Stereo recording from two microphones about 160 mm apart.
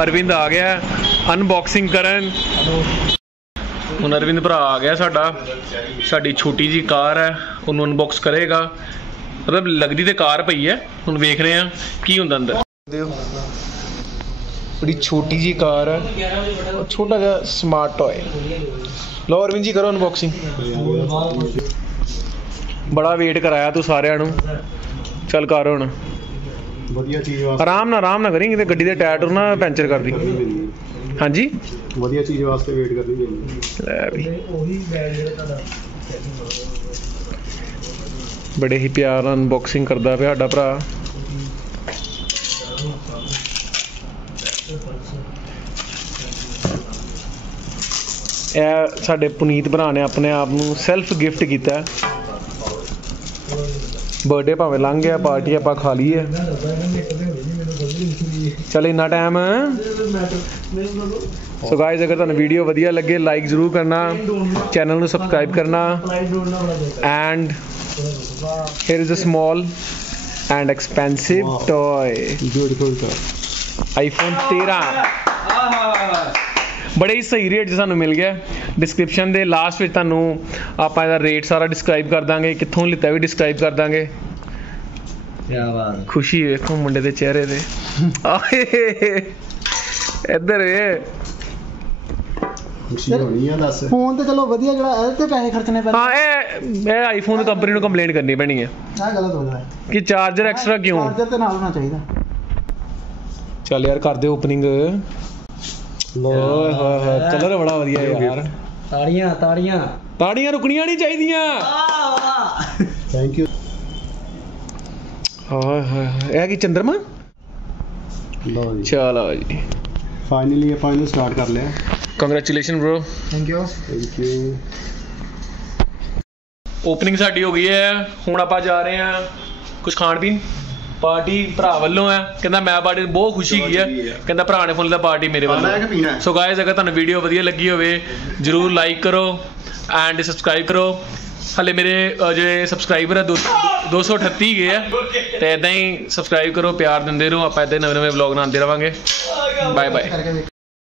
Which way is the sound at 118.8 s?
15° left (ahead or behind).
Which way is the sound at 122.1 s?
Centre (ahead or behind).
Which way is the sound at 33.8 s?
15° left (ahead or behind).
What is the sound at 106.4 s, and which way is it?
Mantra, 20° left (ahead or behind).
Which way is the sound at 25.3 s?
5° left (ahead or behind).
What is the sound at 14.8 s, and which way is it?
A man's voice, centre (ahead or behind).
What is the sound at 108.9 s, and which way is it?
Speech, 60° left (ahead or behind).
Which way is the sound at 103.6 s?
15° left (ahead or behind).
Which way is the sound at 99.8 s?
15° left (ahead or behind).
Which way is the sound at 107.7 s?
20° left (ahead or behind).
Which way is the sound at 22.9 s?
15° left (ahead or behind).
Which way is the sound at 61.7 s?
10° left (ahead or behind).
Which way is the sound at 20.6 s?
20° right (ahead or behind).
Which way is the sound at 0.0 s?
15° left (ahead or behind).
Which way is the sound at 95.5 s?
20° left (ahead or behind).